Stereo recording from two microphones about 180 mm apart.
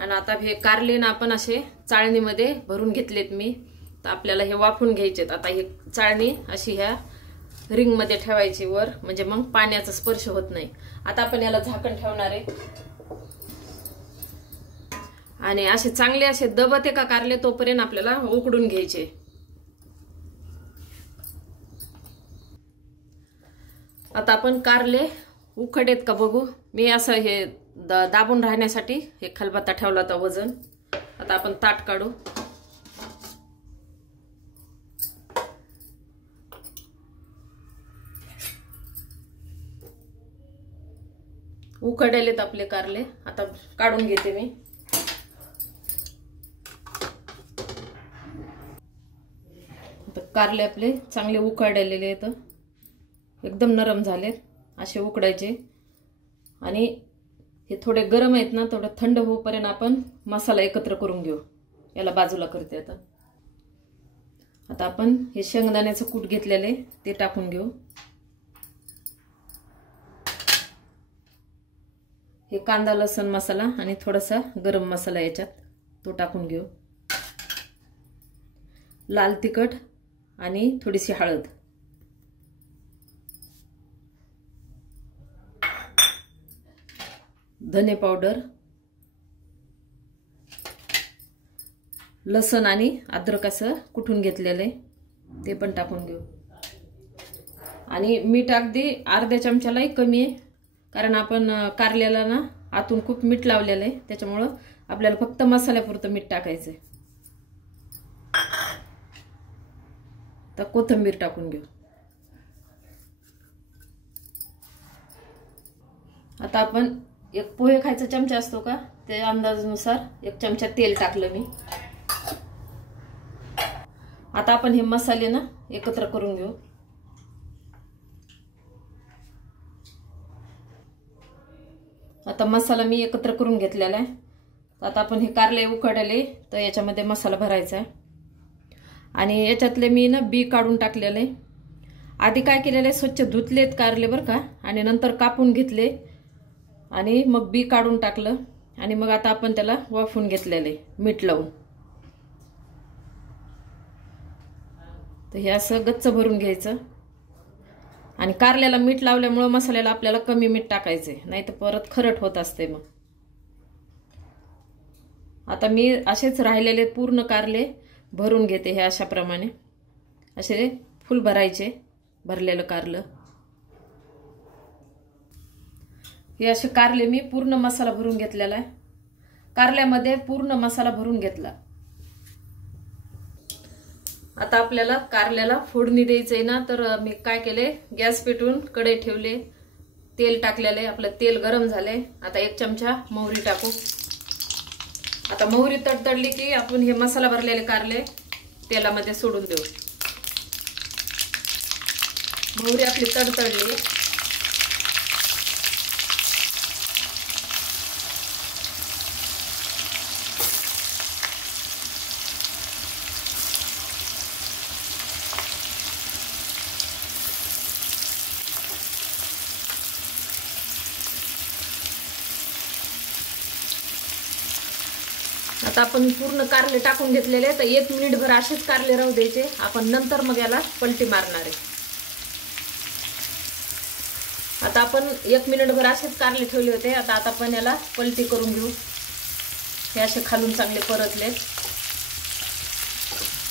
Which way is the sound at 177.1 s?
50° right (ahead or behind).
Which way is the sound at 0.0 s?
60° right (ahead or behind).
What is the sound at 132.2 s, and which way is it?
A woman's voice, 45° right (ahead or behind).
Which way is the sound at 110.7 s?
60° right (ahead or behind).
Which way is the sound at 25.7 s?
60° right (ahead or behind).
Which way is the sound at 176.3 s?
50° right (ahead or behind).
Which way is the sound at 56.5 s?
45° right (ahead or behind).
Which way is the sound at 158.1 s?
55° right (ahead or behind).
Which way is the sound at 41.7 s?
75° right (ahead or behind).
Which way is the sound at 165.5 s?
50° right (ahead or behind).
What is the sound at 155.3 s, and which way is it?
A woman's voice, 55° right (ahead or behind).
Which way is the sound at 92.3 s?
60° right (ahead or behind).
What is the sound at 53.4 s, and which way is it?
Speech, 50° right (ahead or behind).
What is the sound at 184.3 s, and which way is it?
A woman's voice, 65° right (ahead or behind).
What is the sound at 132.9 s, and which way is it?
A woman's voice, 45° right (ahead or behind).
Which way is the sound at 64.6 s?
50° right (ahead or behind).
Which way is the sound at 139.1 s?
55° right (ahead or behind).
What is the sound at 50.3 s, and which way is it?
Speech, 50° right (ahead or behind).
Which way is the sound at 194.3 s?
5° right (ahead or behind).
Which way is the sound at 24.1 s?
75° right (ahead or behind).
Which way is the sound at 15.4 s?
60° right (ahead or behind).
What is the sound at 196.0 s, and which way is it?
A woman's voice, 55° right (ahead or behind).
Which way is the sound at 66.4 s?
55° right (ahead or behind).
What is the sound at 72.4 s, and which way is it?
A woman's voice, 55° right (ahead or behind).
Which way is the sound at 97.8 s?
55° right (ahead or behind).